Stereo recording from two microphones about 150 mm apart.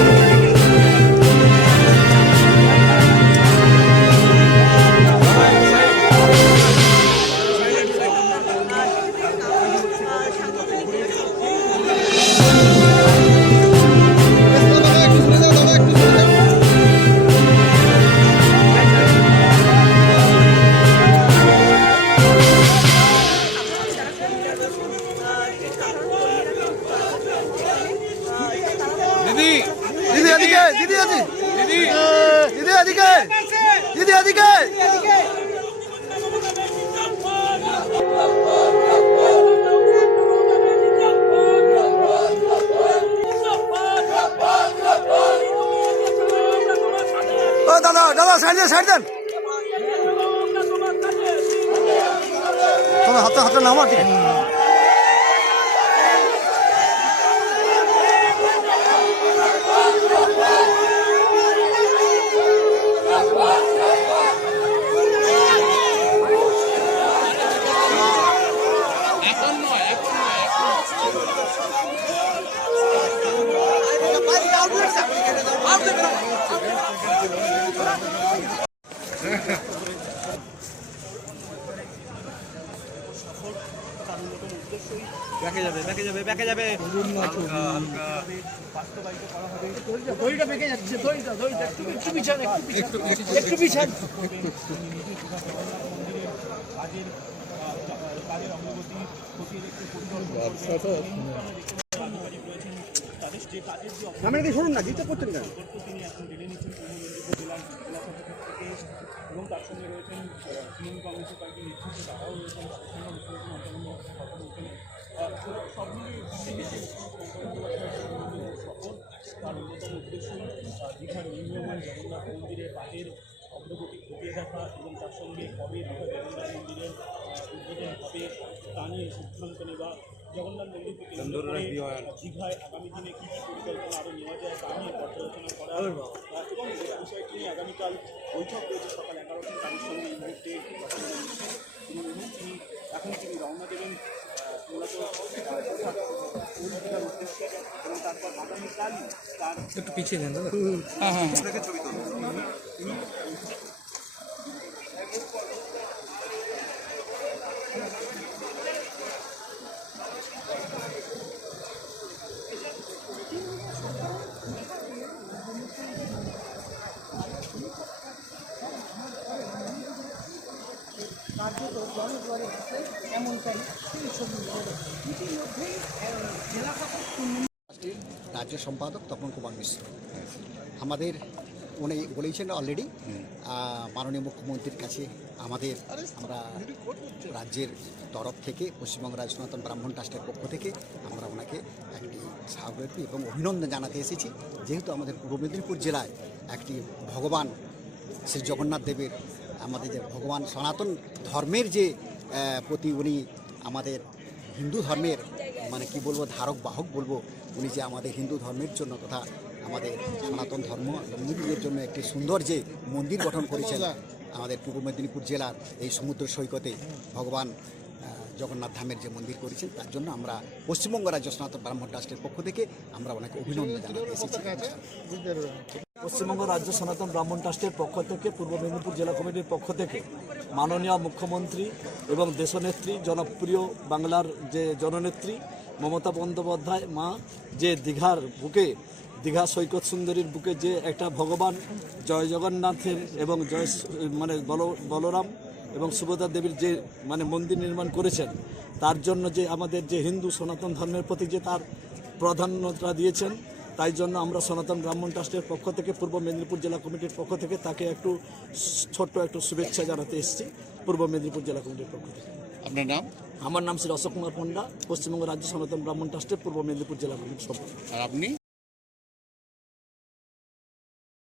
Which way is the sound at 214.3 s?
5° right (ahead or behind).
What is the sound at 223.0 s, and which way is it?
A man's voice, 10° right (ahead or behind).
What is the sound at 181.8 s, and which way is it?
A man's voice, 5° right (ahead or behind).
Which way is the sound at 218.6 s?
5° right (ahead or behind).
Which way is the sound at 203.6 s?
10° right (ahead or behind).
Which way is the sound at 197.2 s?
5° right (ahead or behind).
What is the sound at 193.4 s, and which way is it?
A man's voice, 10° right (ahead or behind).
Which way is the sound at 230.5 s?
Centre (ahead or behind).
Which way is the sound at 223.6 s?
60° right (ahead or behind).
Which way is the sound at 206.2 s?
5° right (ahead or behind).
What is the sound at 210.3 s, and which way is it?
A man's voice, 5° right (ahead or behind).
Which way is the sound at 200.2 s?
10° right (ahead or behind).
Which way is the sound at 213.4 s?
20° right (ahead or behind).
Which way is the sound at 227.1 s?
Centre (ahead or behind).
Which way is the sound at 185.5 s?
5° right (ahead or behind).